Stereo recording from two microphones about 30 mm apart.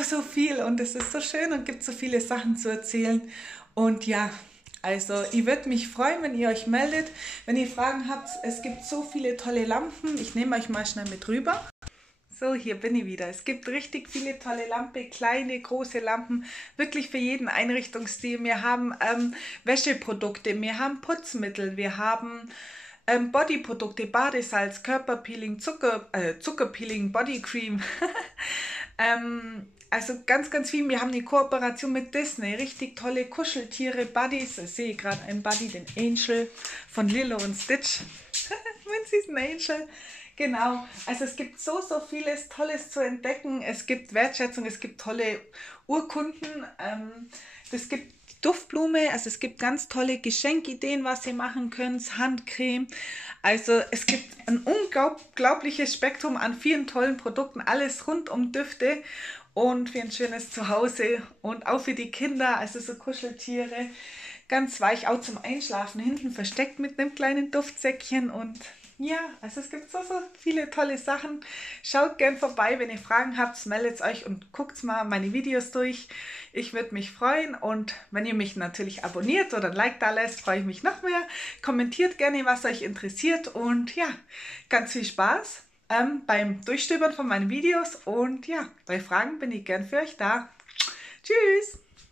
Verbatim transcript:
so viel und es ist so schön und gibt so viele Sachen zu erzählen. Und ja, also ich würde mich freuen, wenn ihr euch meldet, wenn ihr Fragen habt. Es gibt so viele tolle Lampen. Ich nehme euch mal schnell mit rüber. So, hier bin ich wieder. Es gibt richtig viele tolle Lampen, kleine, große Lampen, wirklich für jeden Einrichtungsstil. Wir haben ähm, Wäscheprodukte, wir haben Putzmittel, wir haben ähm, Bodyprodukte, Badesalz, Körperpeeling, Zucker, äh, Zuckerpeeling, Bodycream. ähm, also ganz, ganz viel. Wir haben eine Kooperation mit Disney, richtig tolle Kuscheltiere, Buddies. Ich sehe gerade einen Buddy, den Angel von Lilo und Stitch. Mein süßen Angel. Genau, also es gibt so, so vieles Tolles zu entdecken. Es gibt Wertschätzung, es gibt tolle Urkunden, ähm, es gibt Duftblume, also es gibt ganz tolle Geschenkideen, was ihr machen könnt, Handcreme. Also es gibt ein unglaubliches Spektrum an vielen tollen Produkten, alles rund um Düfte und für ein schönes Zuhause und auch für die Kinder, also so Kuscheltiere. Ganz weich, auch zum Einschlafen, hinten versteckt mit einem kleinen Duftsäckchen und... Ja, also es gibt so, so viele tolle Sachen. Schaut gern vorbei, wenn ihr Fragen habt, meldet euch und guckt mal meine Videos durch. Ich würde mich freuen und wenn ihr mich natürlich abonniert oder ein Like da lässt, freue ich mich noch mehr. Kommentiert gerne, was euch interessiert und ja, ganz viel Spaß ähm, beim Durchstöbern von meinen Videos und ja, bei Fragen bin ich gern für euch da. Tschüss!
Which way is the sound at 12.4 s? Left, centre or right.
Left.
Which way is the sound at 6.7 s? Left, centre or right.
Right.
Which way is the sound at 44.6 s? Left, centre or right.
Centre.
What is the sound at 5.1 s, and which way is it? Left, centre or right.
Speech, centre.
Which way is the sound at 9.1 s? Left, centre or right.
Right.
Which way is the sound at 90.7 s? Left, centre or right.
Centre.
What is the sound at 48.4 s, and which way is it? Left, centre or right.
Speech, left.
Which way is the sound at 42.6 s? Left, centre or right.
Centre.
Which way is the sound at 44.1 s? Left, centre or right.
Left.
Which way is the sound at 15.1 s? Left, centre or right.
Left.